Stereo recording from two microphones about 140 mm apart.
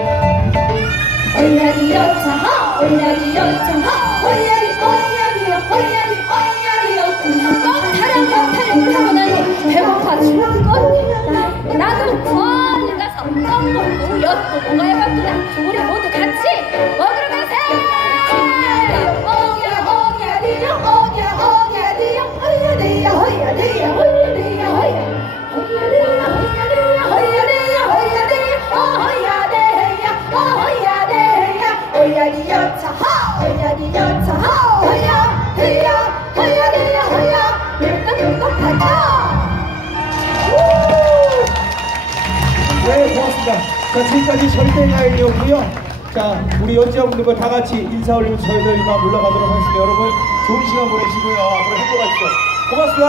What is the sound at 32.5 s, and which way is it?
Music, 20° right (ahead or behind).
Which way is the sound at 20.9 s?
25° right (ahead or behind).